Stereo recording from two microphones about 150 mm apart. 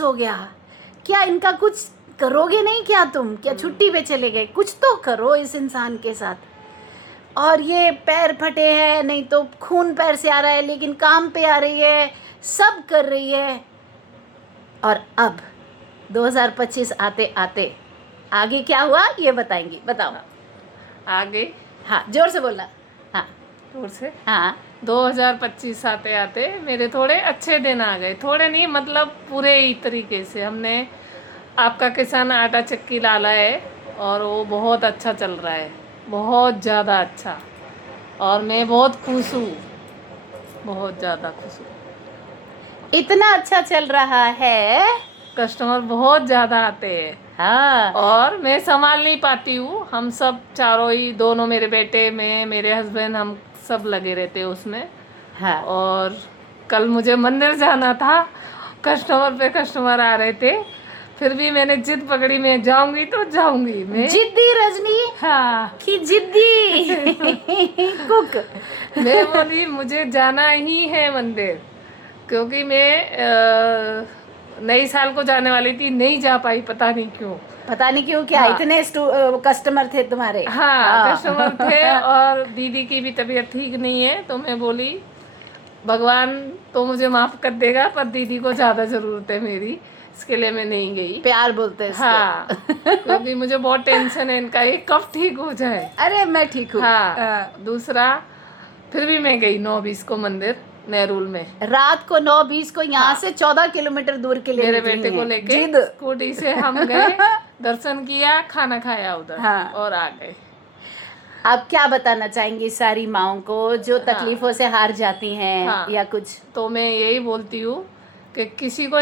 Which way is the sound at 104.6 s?
20° left (ahead or behind).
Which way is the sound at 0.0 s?
25° right (ahead or behind).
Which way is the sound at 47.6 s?
25° right (ahead or behind).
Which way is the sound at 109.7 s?
20° left (ahead or behind).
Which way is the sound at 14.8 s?
25° right (ahead or behind).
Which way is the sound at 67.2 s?
30° right (ahead or behind).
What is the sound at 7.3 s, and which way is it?
A woman's voice, 25° right (ahead or behind).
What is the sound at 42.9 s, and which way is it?
A woman's voice, 20° right (ahead or behind).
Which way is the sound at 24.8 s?
25° left (ahead or behind).